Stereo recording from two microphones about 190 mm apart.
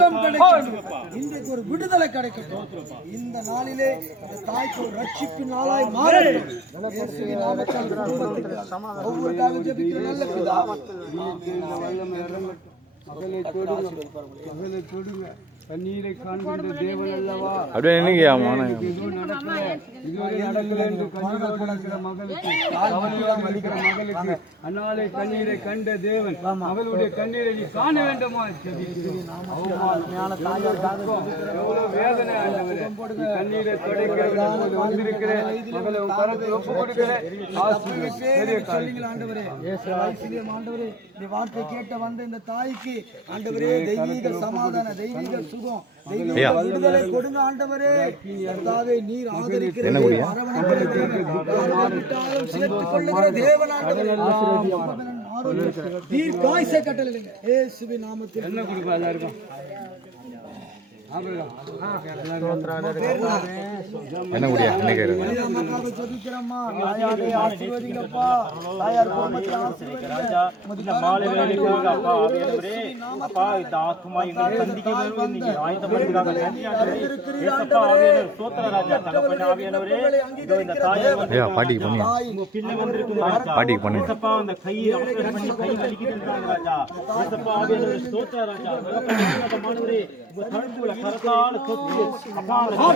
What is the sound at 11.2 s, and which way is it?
A man's voice, 20° right (ahead or behind).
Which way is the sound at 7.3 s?
25° right (ahead or behind).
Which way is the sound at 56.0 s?
45° right (ahead or behind).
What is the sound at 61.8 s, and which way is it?
A man's voice, 55° right (ahead or behind).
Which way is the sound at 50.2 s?
60° right (ahead or behind).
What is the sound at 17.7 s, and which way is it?
Speech, 10° right (ahead or behind).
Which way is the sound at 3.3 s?
40° right (ahead or behind).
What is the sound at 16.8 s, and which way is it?
Speech, 40° left (ahead or behind).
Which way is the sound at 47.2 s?
60° right (ahead or behind).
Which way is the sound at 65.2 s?
60° right (ahead or behind).